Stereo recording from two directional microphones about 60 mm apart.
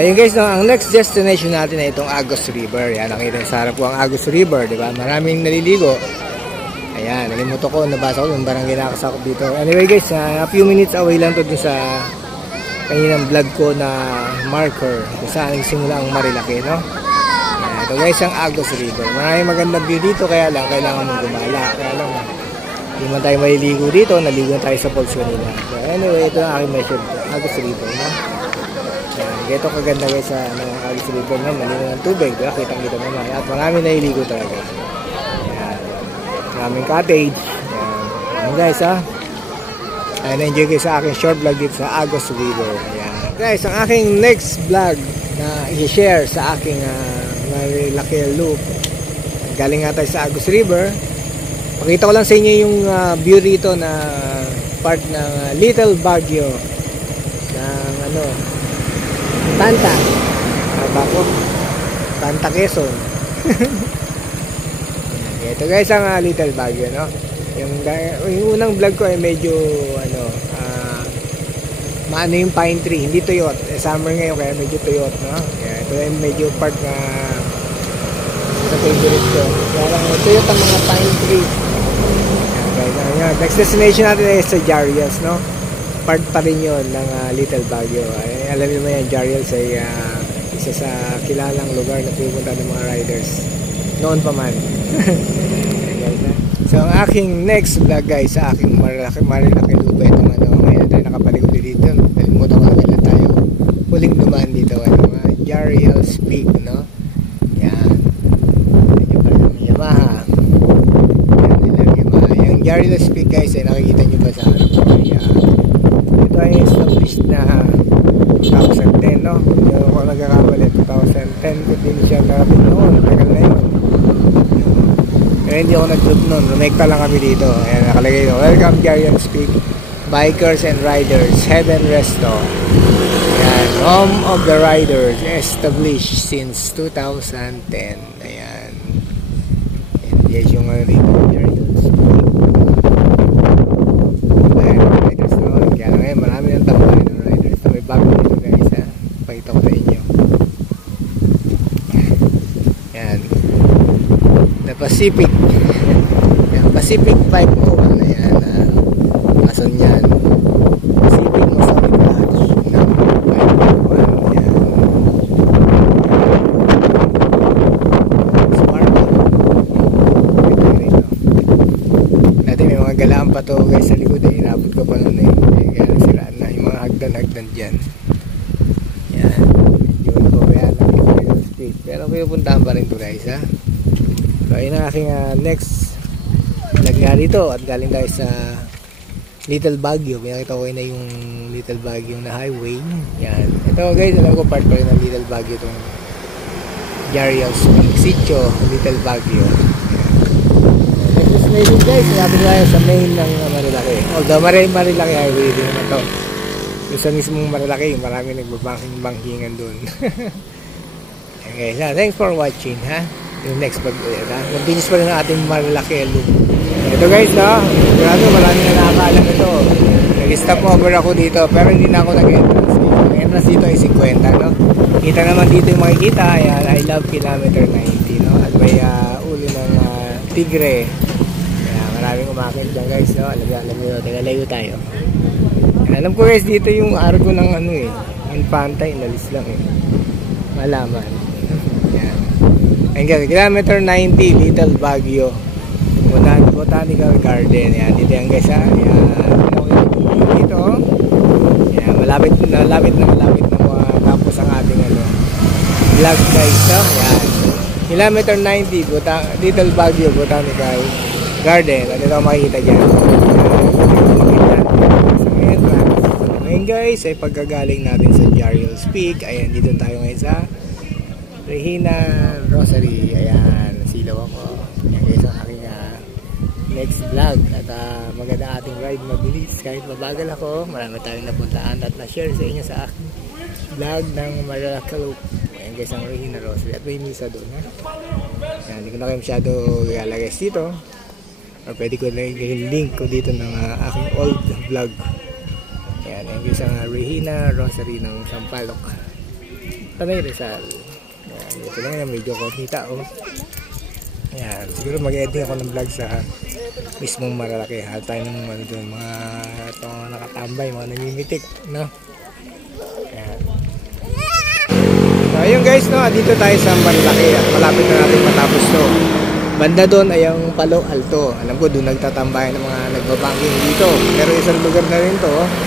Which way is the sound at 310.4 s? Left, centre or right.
Right.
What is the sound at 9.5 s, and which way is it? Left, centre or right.
Speech, right.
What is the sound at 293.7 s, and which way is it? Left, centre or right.
Speech, centre.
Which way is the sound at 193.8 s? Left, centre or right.
Right.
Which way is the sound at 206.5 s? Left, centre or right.
Left.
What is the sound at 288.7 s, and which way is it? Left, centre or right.
Speech, right.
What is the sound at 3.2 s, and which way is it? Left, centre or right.
Speech, left.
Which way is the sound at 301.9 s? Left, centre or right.
Right.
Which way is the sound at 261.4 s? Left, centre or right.
Centre.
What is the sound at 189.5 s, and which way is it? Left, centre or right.
Speech, right.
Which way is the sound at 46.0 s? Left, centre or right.
Left.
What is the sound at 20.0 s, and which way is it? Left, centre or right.
Speech, centre.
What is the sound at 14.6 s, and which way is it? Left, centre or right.
Speech, centre.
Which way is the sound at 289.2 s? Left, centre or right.
Centre.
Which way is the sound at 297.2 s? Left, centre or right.
Right.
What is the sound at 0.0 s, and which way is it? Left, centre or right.
Speech, right.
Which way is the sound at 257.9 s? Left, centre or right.
Centre.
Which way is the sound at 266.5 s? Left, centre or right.
Right.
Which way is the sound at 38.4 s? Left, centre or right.
Right.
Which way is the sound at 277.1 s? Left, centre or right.
Right.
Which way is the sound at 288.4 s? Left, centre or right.
Centre.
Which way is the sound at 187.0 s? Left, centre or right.
Right.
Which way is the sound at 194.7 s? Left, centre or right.
Right.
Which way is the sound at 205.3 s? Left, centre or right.
Left.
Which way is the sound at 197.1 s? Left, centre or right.
Centre.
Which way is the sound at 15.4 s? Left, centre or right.
Centre.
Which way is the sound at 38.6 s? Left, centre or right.
Right.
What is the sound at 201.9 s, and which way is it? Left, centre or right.
Speech, right.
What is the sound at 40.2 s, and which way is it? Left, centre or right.
Speech, centre.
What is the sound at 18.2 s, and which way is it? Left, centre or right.
Speech, centre.